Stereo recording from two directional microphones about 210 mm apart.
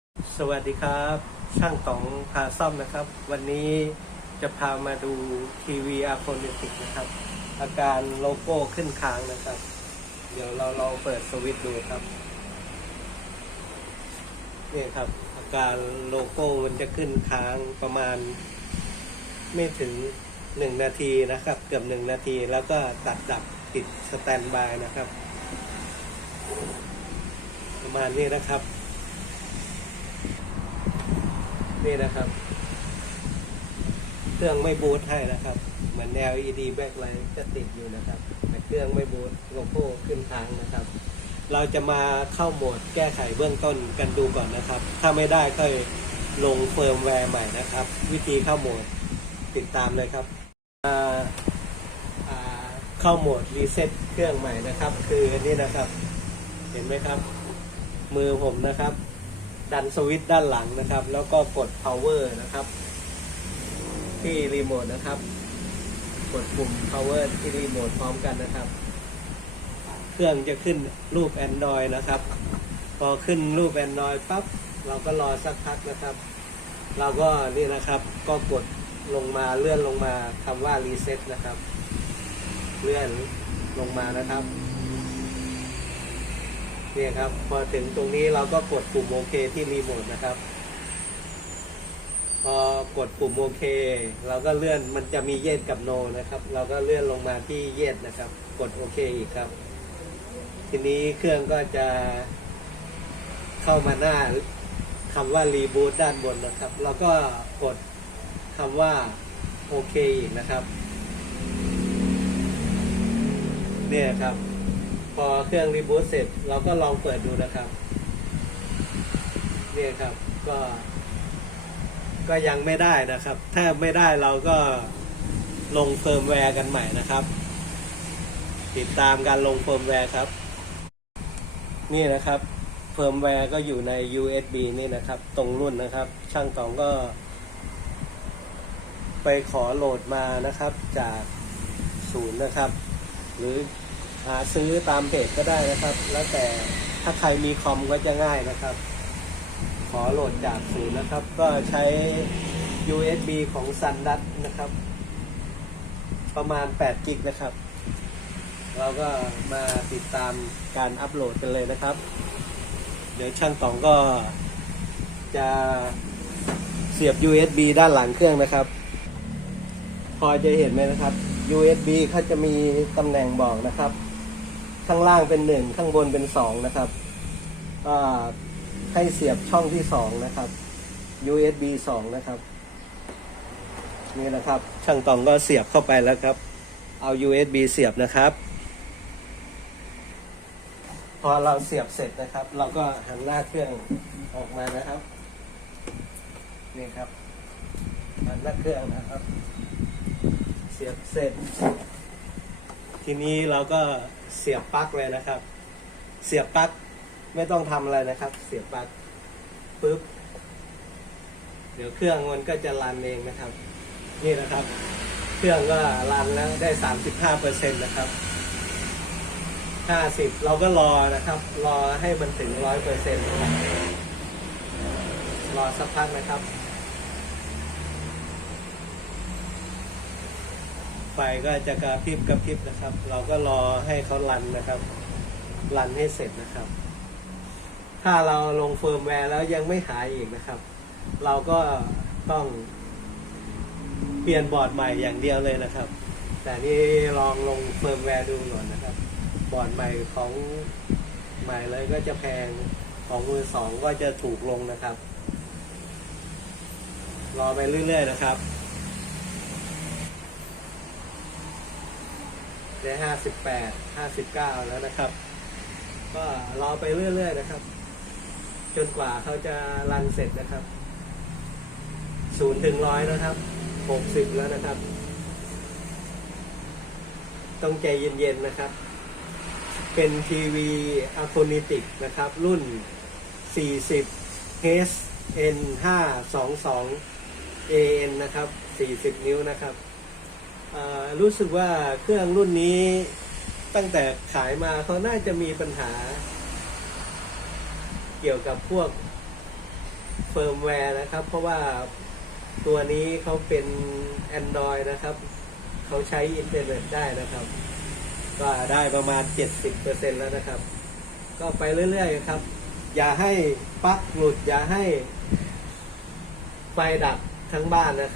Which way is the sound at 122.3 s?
40° right (ahead or behind).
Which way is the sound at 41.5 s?
30° right (ahead or behind).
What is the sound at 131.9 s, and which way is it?
Speech, 25° right (ahead or behind).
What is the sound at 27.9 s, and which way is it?
Speech, 35° right (ahead or behind).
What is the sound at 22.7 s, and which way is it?
Speech, 35° right (ahead or behind).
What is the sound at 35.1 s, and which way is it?
Speech, 30° right (ahead or behind).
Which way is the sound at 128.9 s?
30° right (ahead or behind).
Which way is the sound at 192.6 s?
30° right (ahead or behind).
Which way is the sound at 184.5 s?
25° right (ahead or behind).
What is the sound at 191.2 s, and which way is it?
Speech, 15° right (ahead or behind).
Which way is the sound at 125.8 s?
30° right (ahead or behind).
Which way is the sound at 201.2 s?
5° left (ahead or behind).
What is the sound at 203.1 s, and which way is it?
Speech, 35° right (ahead or behind).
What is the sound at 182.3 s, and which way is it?
Speech, 20° right (ahead or behind).